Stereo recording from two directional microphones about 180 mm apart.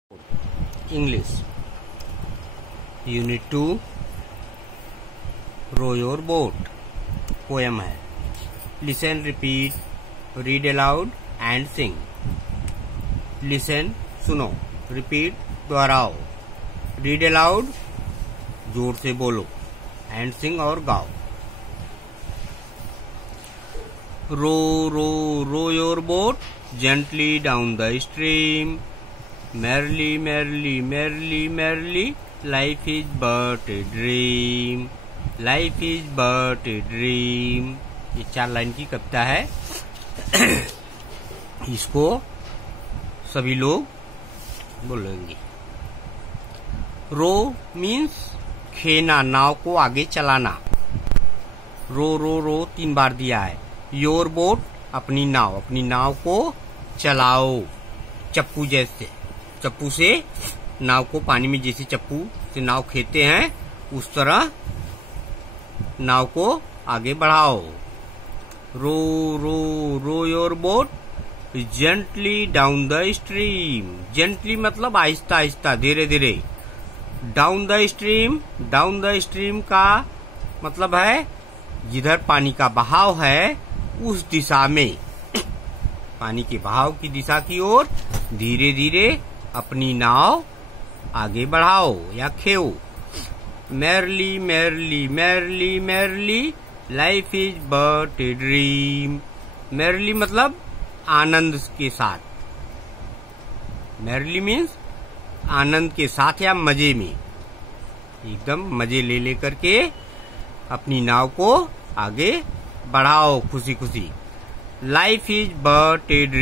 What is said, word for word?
English. Unit two, row your boat. Poem है. Listen, repeat, read aloud and sing. Listen, सुनो. Repeat, दोहराओ. Read aloud, जोर से बोलो. And sing और गाओ. Row, row, row your boat gently down the stream. Merrily, merrily, merrily, merrily, life is but a dream. Life is but a dream. ये चार line की कविता है. इसको सभी लोग बोलेंगे. रो मीन्स खेना, नाव को आगे चलाना. रो रो रो तीन बार दिया है. योर बोट, अपनी नाव, अपनी नाव को चलाओ. चप्पू जैसे, चप्पू से नाव को पानी में जैसे चप्पू से नाव खेते हैं उस तरह नाव को आगे बढ़ाओ. रो रो रो your boat gently down the stream. Gently मतलब आहिस्ता आहिस्ता, धीरे धीरे. Down the stream, down the stream का मतलब है जिधर पानी का बहाव है उस दिशा में, पानी के बहाव की दिशा की ओर धीरे धीरे अपनी नाव आगे बढ़ाओ या खेओ. Merely merely merely merely life is but a dream. Merely मतलब आनंद के साथ. मैरली मीन्स आनंद के साथ या मजे में, एकदम मजे ले लेकर के अपनी नाव को आगे बढ़ाओ खुशी खुशी. Life is but a dream.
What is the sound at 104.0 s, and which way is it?
Speech, 10° right (ahead or behind).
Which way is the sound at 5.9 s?
15° right (ahead or behind).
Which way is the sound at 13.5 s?
10° right (ahead or behind).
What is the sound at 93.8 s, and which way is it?
Speech, 5° right (ahead or behind).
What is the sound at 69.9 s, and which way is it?
Speech, 10° right (ahead or behind).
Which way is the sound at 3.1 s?
15° right (ahead or behind).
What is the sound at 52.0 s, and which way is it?
Speech, 10° right (ahead or behind).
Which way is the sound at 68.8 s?
10° right (ahead or behind).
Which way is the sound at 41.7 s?
10° right (ahead or behind).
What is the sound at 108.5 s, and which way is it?
Speech, 5° right (ahead or behind).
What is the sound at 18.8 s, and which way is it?
Speech, 15° right (ahead or behind).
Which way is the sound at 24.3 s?
5° right (ahead or behind).